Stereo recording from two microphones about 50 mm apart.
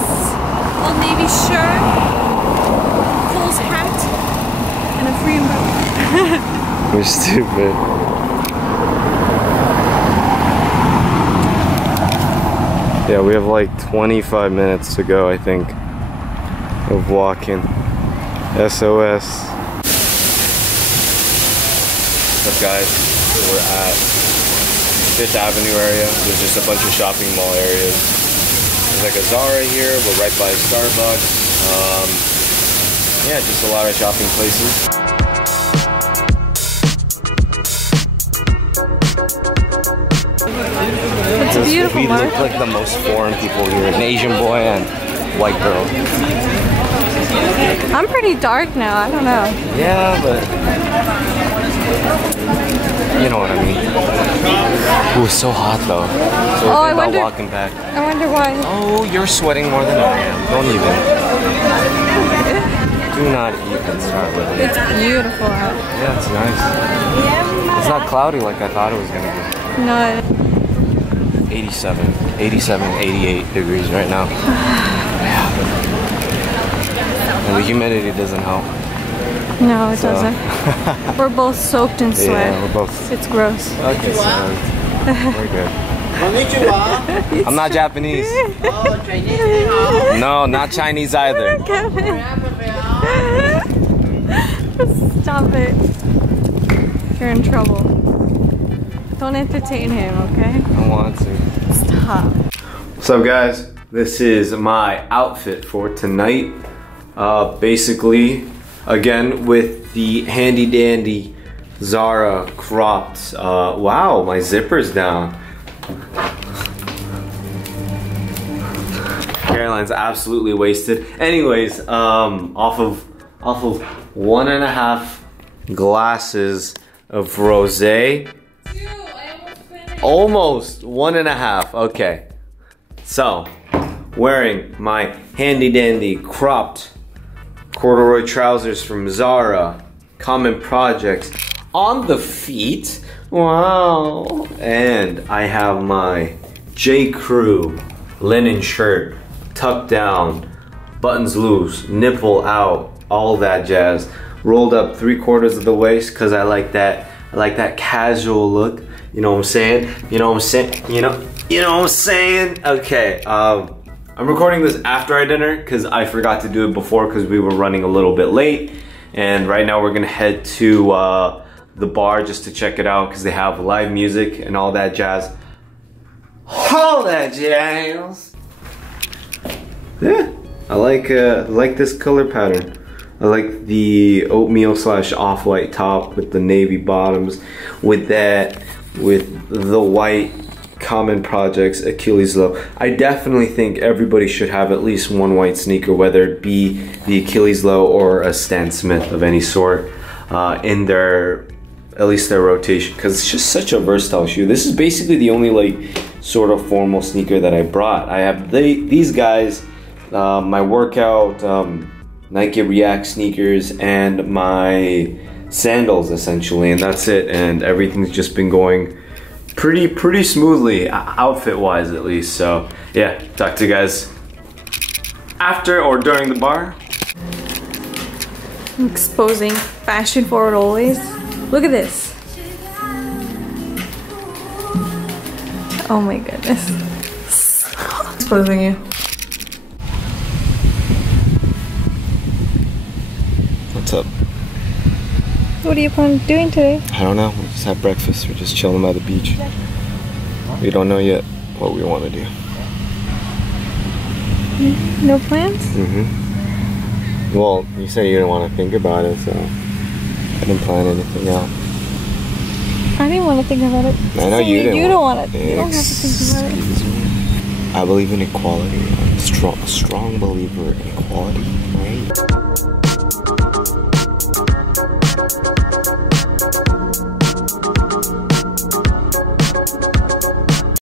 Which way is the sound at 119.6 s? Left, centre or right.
Centre.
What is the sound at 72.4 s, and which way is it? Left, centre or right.
Speech, centre.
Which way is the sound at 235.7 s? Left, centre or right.
Centre.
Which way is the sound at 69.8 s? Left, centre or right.
Centre.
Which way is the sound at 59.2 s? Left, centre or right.
Centre.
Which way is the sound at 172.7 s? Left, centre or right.
Centre.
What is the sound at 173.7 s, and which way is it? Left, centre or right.
Speech, right.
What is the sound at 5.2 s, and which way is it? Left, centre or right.
Speech, centre.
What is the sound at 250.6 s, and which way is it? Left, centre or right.
Speech, centre.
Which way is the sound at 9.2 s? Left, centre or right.
Right.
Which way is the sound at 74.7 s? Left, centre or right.
Centre.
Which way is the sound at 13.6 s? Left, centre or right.
Centre.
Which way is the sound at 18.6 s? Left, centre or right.
Centre.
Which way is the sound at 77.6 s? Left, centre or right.
Centre.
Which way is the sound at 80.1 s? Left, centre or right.
Centre.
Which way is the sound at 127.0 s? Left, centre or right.
Centre.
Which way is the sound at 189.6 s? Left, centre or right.
Centre.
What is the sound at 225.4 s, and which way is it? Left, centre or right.
Speech, centre.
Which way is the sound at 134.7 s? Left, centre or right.
Centre.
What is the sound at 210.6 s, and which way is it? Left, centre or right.
Speech, centre.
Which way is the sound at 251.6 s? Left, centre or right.
Right.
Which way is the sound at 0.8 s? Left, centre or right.
Centre.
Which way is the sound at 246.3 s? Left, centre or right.
Centre.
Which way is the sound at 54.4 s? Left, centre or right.
Centre.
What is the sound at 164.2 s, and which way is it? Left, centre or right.
Speech, centre.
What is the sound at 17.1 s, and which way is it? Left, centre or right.
Speech, centre.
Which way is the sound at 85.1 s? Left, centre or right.
Centre.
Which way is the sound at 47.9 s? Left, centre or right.
Centre.